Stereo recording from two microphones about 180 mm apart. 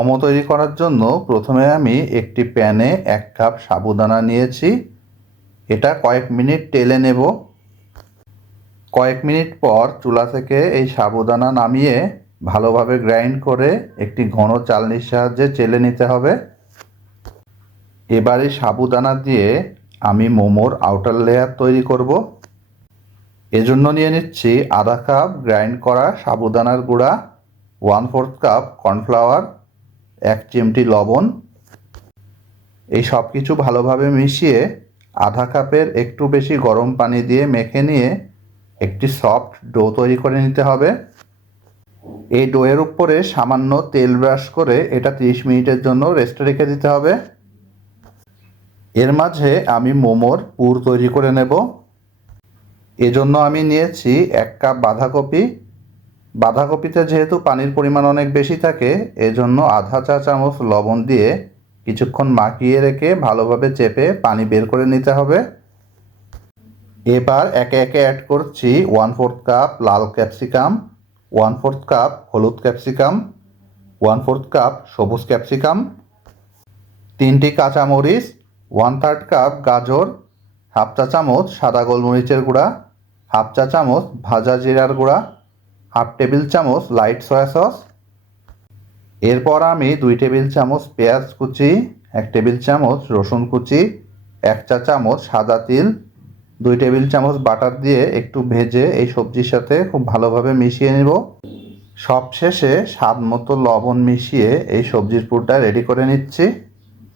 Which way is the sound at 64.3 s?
15° right (ahead or behind).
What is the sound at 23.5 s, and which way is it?
Speech, 15° right (ahead or behind).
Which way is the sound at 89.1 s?
20° right (ahead or behind).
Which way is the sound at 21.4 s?
15° right (ahead or behind).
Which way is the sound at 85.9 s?
20° right (ahead or behind).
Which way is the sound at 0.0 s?
15° right (ahead or behind).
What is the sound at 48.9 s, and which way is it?
Speech, 20° right (ahead or behind).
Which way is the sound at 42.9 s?
20° right (ahead or behind).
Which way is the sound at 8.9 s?
20° right (ahead or behind).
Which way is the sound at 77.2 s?
20° right (ahead or behind).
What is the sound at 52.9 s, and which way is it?
Speech, 20° right (ahead or behind).